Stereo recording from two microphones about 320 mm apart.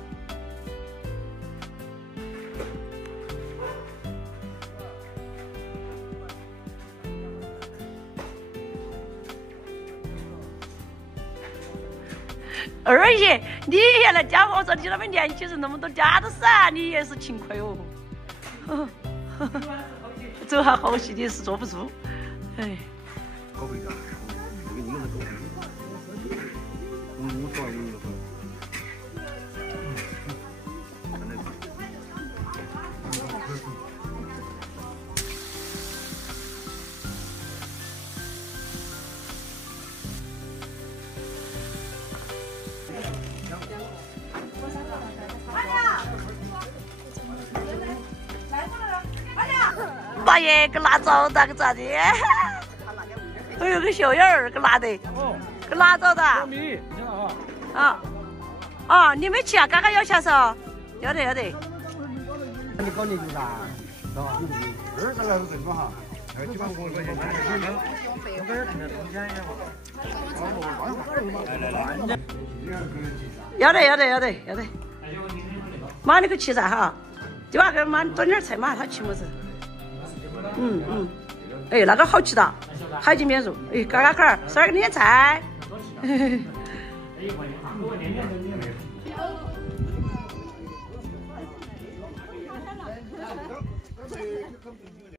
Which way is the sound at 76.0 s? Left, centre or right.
Centre.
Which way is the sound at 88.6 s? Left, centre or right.
Centre.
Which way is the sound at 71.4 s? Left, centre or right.
Left.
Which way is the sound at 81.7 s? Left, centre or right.
Centre.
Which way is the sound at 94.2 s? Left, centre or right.
Centre.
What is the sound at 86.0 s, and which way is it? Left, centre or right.
Music, centre.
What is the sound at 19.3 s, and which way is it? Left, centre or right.
Music, centre.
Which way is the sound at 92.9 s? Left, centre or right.
Centre.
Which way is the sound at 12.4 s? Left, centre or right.
Centre.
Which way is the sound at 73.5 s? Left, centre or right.
Centre.